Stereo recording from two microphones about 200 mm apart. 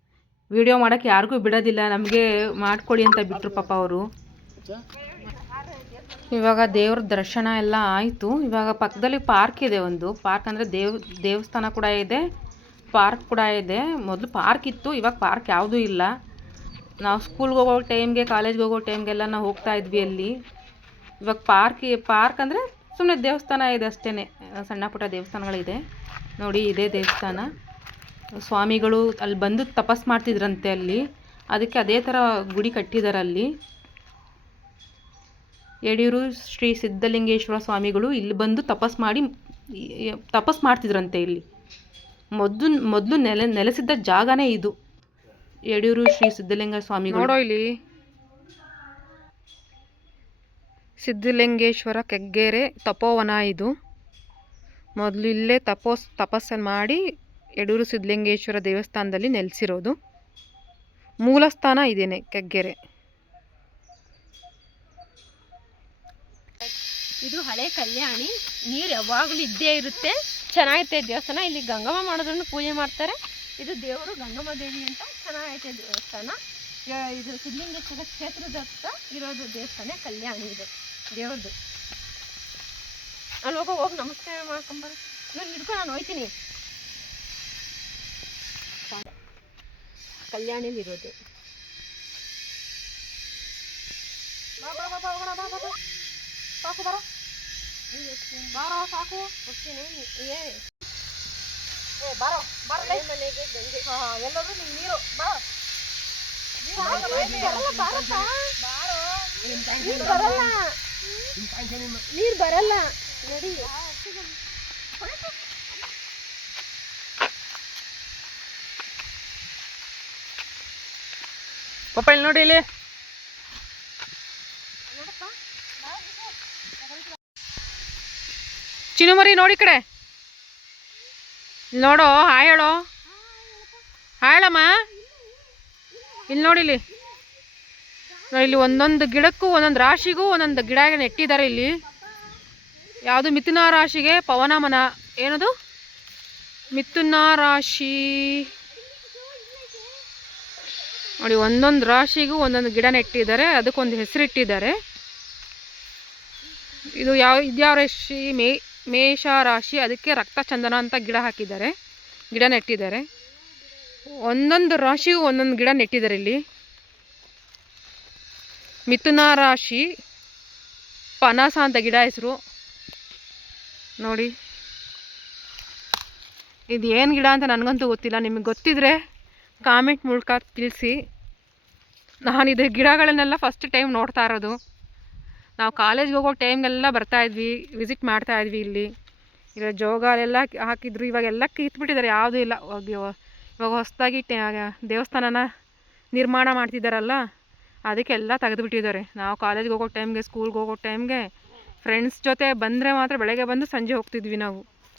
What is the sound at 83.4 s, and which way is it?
Speech, centre (ahead or behind).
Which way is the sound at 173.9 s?
5° right (ahead or behind).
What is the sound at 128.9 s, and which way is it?
Speech, 5° right (ahead or behind).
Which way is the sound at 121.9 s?
10° right (ahead or behind).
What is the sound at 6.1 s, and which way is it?
Speech, centre (ahead or behind).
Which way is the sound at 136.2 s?
5° right (ahead or behind).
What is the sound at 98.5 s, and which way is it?
Speech, 10° right (ahead or behind).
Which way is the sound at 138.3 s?
5° right (ahead or behind).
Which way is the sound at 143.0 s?
Centre (ahead or behind).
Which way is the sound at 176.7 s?
10° right (ahead or behind).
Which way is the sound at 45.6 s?
Centre (ahead or behind).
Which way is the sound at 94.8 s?
10° right (ahead or behind).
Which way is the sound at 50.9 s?
10° right (ahead or behind).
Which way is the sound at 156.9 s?
5° right (ahead or behind).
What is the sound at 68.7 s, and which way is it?
Speech, centre (ahead or behind).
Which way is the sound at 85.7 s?
10° right (ahead or behind).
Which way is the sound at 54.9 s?
10° right (ahead or behind).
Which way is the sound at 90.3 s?
10° right (ahead or behind).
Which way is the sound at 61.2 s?
10° right (ahead or behind).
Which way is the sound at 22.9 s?
5° left (ahead or behind).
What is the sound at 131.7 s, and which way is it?
Speech, centre (ahead or behind).